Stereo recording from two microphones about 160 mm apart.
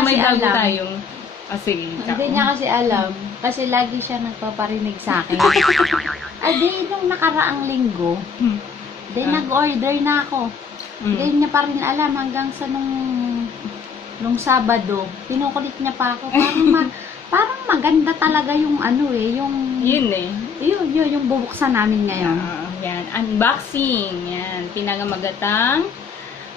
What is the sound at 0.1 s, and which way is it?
A woman's voice, 15° right (ahead or behind).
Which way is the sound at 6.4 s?
15° right (ahead or behind).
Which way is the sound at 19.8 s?
15° left (ahead or behind).